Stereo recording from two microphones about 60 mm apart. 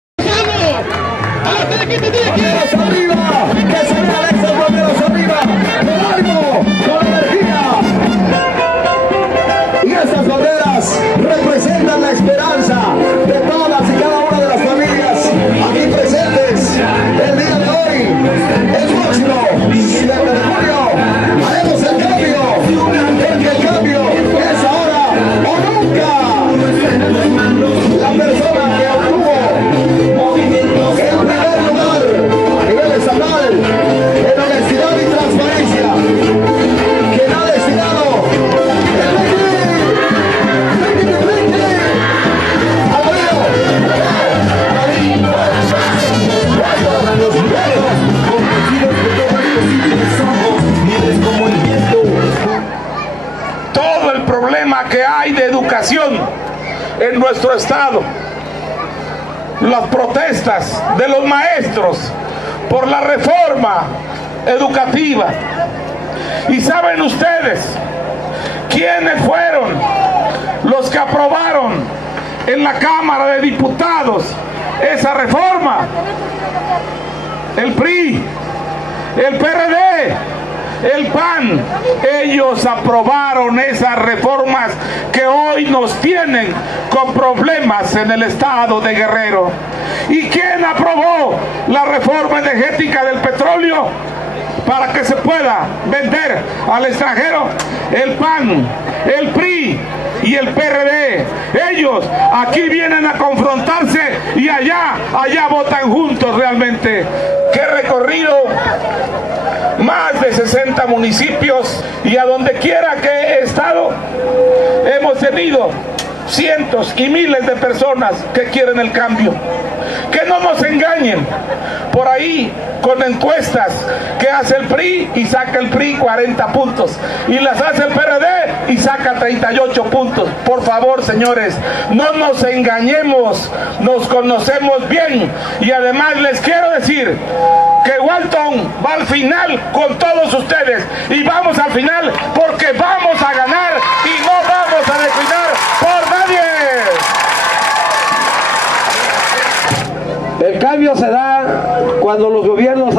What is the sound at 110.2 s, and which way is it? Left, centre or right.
A man's voice, right.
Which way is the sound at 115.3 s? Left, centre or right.
Right.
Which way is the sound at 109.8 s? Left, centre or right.
Centre.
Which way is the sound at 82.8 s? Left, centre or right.
Centre.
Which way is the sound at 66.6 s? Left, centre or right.
Right.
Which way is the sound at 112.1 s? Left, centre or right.
Centre.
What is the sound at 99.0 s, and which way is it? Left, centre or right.
A man's voice, right.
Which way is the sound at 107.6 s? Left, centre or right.
Centre.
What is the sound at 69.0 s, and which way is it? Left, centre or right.
A man's voice, right.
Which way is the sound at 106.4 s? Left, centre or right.
Centre.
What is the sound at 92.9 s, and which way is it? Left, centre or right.
A man's voice, right.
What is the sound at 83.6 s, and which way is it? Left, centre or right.
A man's voice, right.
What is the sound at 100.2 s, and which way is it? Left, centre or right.
A man's voice, centre.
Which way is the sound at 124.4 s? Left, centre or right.
Right.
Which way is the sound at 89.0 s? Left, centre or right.
Centre.